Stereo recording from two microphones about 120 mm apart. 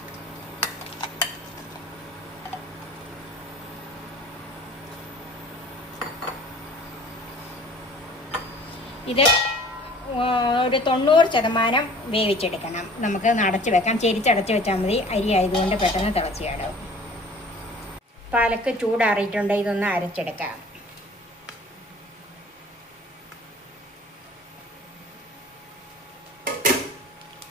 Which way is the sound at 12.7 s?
90° left.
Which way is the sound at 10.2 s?
45° left (ahead or behind).